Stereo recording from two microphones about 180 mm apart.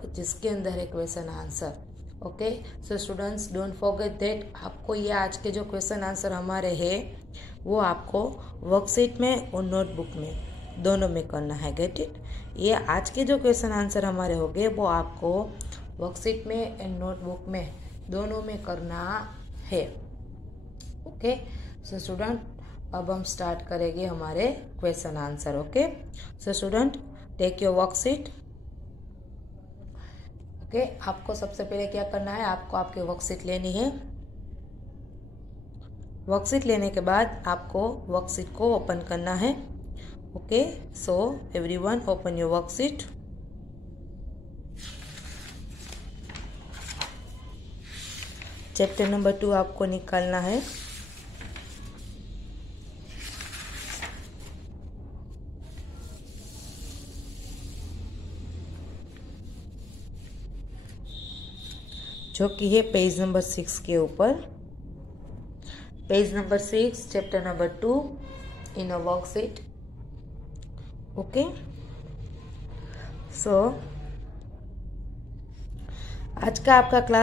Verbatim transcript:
जिसके अंदर है question answer. Okay, so students don't forget that आपको ये आज के जो क्वेश्चन आंसर हमारे हैं वो आपको वर्कशीट में और नोटबुक में दोनों में करना है। Get it? ये आज के जो क्वेश्चन आंसर हमारे हो गए वो आपको वर्कशीट में एंड नोटबुक में दोनों में करना है। ओके, सो स्टूडेंट अब हम स्टार्ट करेंगे हमारे question answer. Okay, so student take your worksheet. Okay, आपको सबसे पहले क्या करना है, आपको आपकी वर्कशीट लेनी है। वर्कशीट लेने के बाद आपको वर्कशीट को ओपन करना है। Okay, so everyone open your worksheet. Chapter number two आपको निकालना है। जो कि है पेज नंबर सिक्स के ऊपर। Page number six chapter number two इन अ वर्कशीट। ओके, सो आज का आपका क्लास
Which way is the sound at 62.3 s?
15° left (ahead or behind).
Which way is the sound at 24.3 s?
15° right (ahead or behind).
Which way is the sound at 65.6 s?
5° left (ahead or behind).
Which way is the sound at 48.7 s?
10° left (ahead or behind).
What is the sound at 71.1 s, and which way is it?
A woman's voice, 10° left (ahead or behind).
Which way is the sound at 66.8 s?
Centre (ahead or behind).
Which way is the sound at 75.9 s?
10° left (ahead or behind).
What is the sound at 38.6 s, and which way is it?
A woman's voice, 10° left (ahead or behind).